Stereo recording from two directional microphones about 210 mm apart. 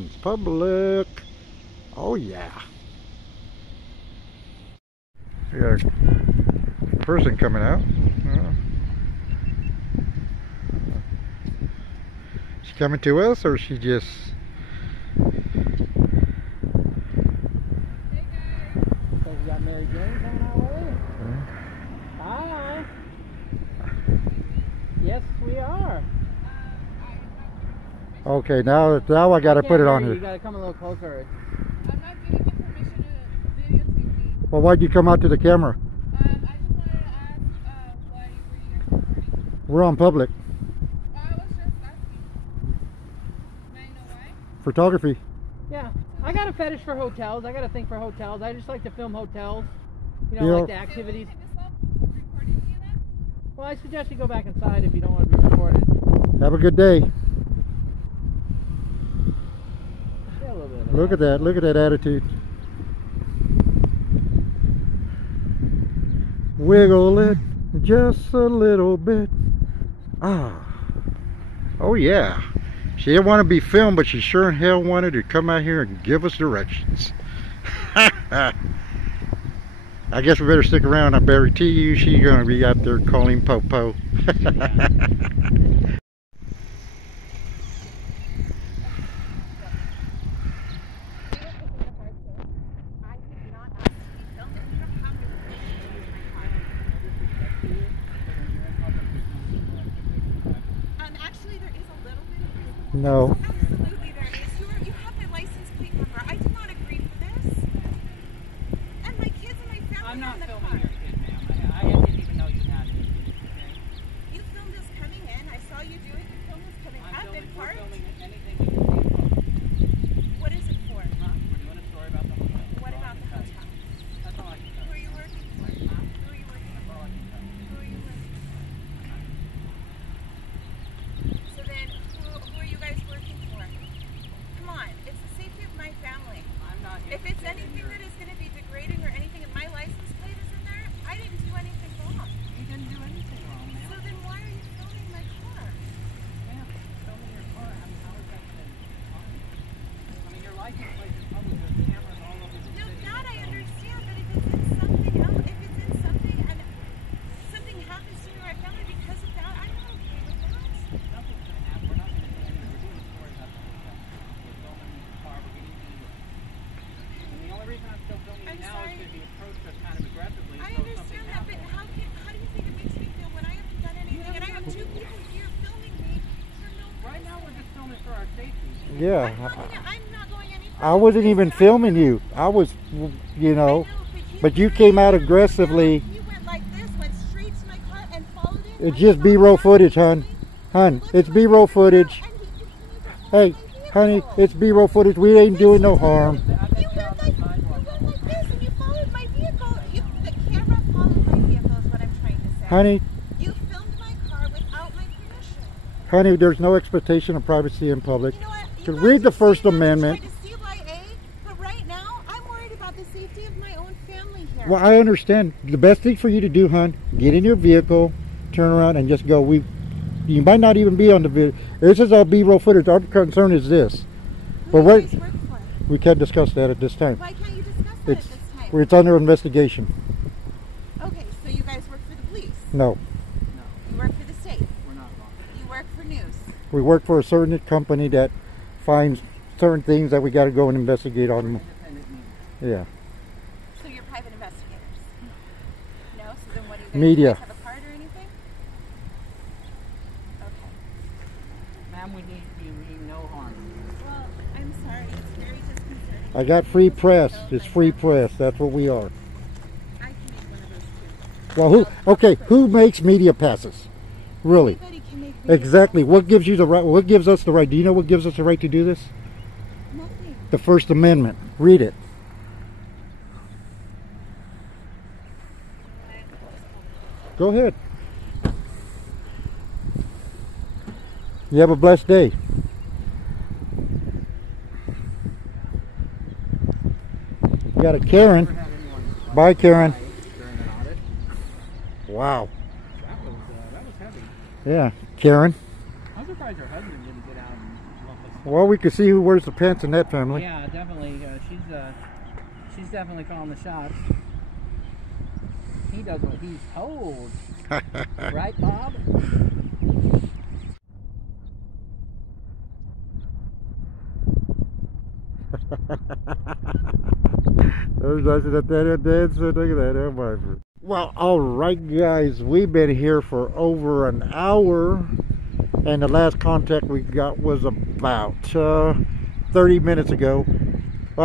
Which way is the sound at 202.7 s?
25° left (ahead or behind).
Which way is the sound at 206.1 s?
20° left (ahead or behind).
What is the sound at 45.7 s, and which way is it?
Speech, 20° right (ahead or behind).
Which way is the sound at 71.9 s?
5° left (ahead or behind).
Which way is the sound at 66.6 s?
10° left (ahead or behind).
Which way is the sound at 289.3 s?
15° left (ahead or behind).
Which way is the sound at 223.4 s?
25° left (ahead or behind).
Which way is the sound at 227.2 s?
5° left (ahead or behind).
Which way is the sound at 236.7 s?
15° left (ahead or behind).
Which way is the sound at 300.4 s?
30° right (ahead or behind).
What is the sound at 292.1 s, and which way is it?
Speech, 15° left (ahead or behind).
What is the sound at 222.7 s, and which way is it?
Speech, 15° left (ahead or behind).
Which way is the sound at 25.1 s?
25° right (ahead or behind).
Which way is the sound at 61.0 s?
15° left (ahead or behind).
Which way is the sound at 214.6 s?
40° left (ahead or behind).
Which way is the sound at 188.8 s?
20° left (ahead or behind).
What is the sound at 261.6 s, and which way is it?
Speech, 30° left (ahead or behind).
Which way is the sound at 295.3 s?
15° left (ahead or behind).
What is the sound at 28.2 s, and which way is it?
Speech, 10° left (ahead or behind).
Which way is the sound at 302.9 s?
40° right (ahead or behind).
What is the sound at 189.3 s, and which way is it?
Speech, 15° left (ahead or behind).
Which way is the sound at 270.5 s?
45° left (ahead or behind).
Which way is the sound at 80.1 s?
5° left (ahead or behind).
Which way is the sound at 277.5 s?
40° left (ahead or behind).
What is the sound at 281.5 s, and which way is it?
A man's voice, 15° left (ahead or behind).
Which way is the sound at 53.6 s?
20° right (ahead or behind).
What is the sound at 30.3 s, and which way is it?
Speech, 20° right (ahead or behind).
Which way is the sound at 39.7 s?
10° left (ahead or behind).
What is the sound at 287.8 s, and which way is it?
Speech, 30° left (ahead or behind).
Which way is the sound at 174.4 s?
10° left (ahead or behind).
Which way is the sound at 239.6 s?
15° left (ahead or behind).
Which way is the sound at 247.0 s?
25° left (ahead or behind).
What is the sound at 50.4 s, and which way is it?
Speech, 10° left (ahead or behind).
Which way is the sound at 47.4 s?
15° right (ahead or behind).